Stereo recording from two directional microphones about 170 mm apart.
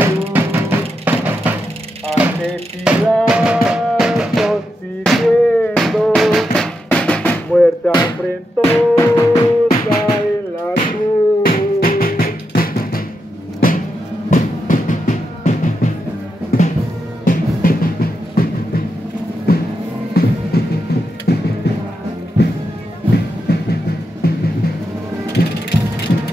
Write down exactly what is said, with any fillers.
ante Pilatos pidiendo muerte afrentosa en la cruz.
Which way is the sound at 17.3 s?
55° left (ahead or behind).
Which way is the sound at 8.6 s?
15° left (ahead or behind).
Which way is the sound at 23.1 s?
70° left (ahead or behind).